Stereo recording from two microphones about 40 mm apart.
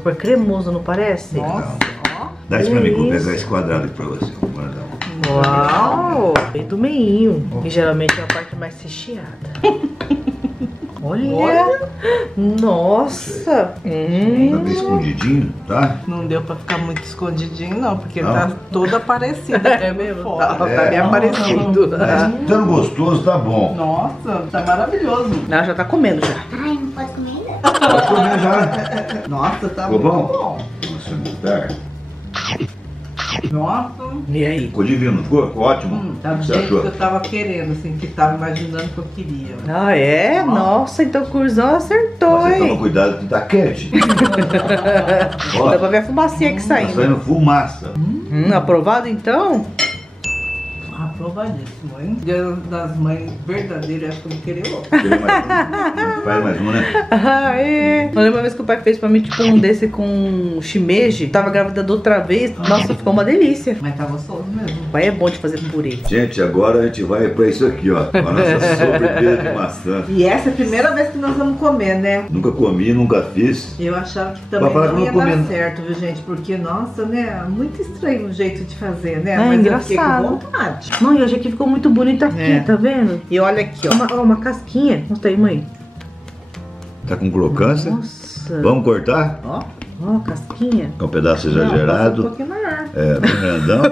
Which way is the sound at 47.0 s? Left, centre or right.
Left.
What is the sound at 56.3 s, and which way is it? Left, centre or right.
Speech, left.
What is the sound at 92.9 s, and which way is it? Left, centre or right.
Speech, centre.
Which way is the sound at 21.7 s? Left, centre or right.
Centre.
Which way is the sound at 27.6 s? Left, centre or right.
Centre.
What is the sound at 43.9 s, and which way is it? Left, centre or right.
Speech, centre.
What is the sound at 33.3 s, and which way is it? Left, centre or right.
Speech, centre.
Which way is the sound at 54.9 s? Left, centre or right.
Centre.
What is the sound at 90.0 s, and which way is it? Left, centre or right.
A woman's voice, centre.